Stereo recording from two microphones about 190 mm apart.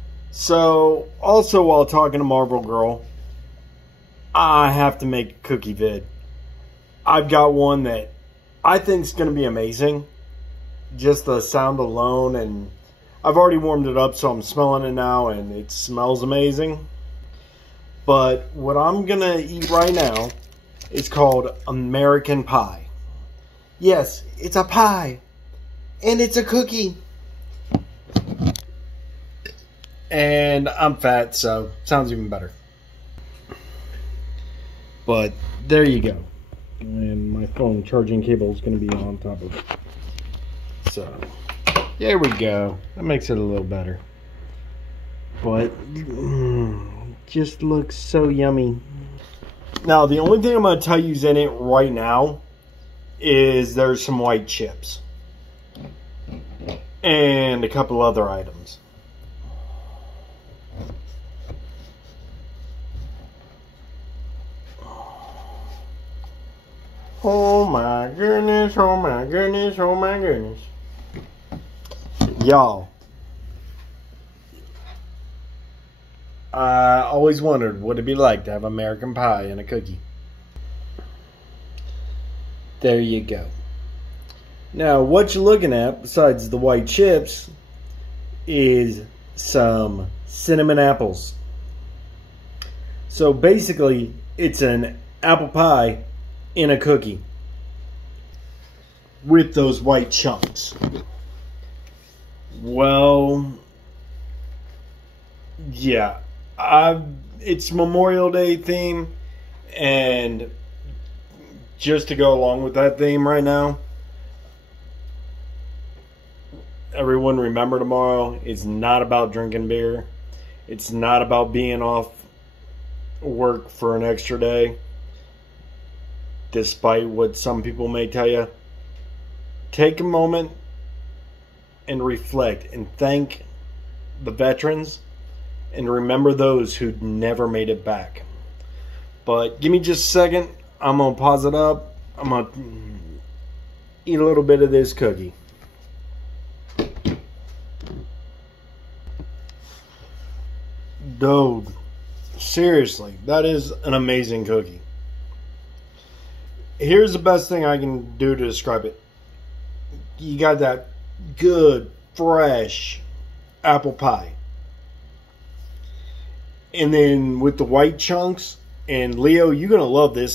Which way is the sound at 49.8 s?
15° right (ahead or behind).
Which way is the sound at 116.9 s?
5° right (ahead or behind).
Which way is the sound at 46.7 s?
20° left (ahead or behind).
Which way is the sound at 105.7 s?
10° right (ahead or behind).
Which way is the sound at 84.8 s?
25° right (ahead or behind).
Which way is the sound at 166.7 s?
Centre (ahead or behind).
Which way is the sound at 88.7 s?
30° right (ahead or behind).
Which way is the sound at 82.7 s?
20° right (ahead or behind).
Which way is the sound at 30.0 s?
5° right (ahead or behind).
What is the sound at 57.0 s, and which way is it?
Speech, 5° left (ahead or behind).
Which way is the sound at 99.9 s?
20° right (ahead or behind).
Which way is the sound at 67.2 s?
20° left (ahead or behind).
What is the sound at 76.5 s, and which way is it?
Speech, 15° right (ahead or behind).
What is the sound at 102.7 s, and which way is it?
Speech, 10° right (ahead or behind).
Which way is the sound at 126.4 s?
10° right (ahead or behind).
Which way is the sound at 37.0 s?
45° left (ahead or behind).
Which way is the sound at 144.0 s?
10° left (ahead or behind).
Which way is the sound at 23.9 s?
10° left (ahead or behind).